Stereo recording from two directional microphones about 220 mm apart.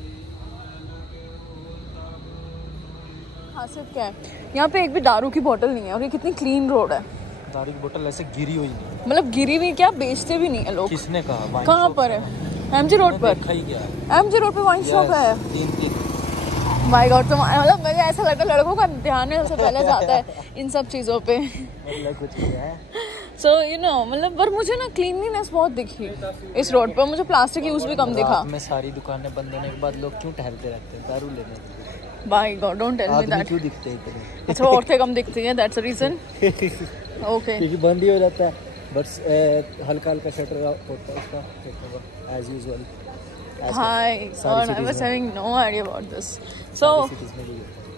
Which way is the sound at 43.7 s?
15° right (ahead or behind).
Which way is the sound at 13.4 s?
30° left (ahead or behind).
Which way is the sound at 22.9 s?
20° right (ahead or behind).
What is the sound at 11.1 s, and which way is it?
Speech, 25° left (ahead or behind).